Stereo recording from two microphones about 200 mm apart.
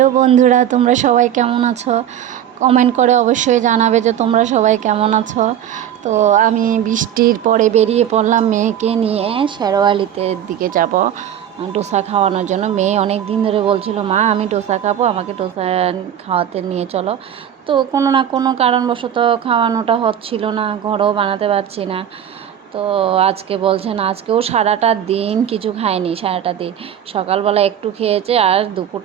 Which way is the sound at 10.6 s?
40° right (ahead or behind).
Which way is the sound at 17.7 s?
20° right (ahead or behind).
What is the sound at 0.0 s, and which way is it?
Speech, 35° right (ahead or behind).